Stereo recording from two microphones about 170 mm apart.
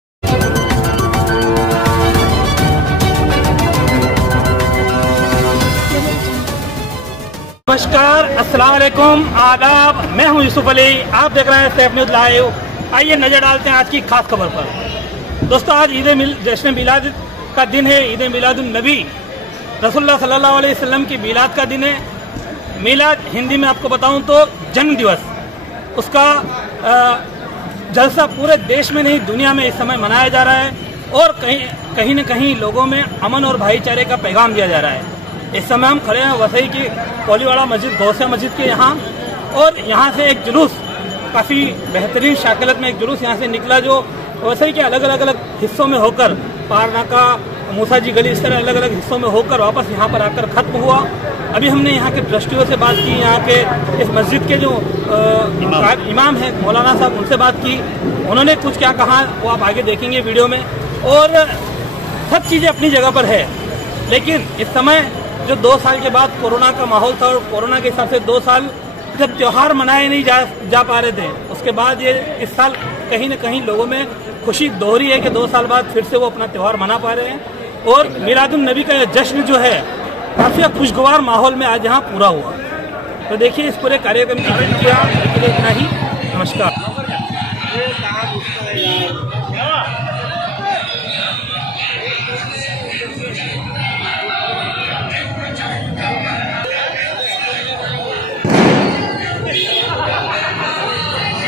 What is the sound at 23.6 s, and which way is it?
Speech, 35° right (ahead or behind).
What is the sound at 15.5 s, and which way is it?
A man's voice, 35° right (ahead or behind).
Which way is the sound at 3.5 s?
Centre (ahead or behind).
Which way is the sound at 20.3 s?
35° right (ahead or behind).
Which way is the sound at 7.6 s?
35° right (ahead or behind).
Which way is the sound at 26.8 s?
35° right (ahead or behind).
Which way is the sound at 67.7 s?
35° right (ahead or behind).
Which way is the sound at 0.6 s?
Centre (ahead or behind).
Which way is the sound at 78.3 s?
35° right (ahead or behind).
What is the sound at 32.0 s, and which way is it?
Speech, 35° right (ahead or behind).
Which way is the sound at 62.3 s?
35° right (ahead or behind).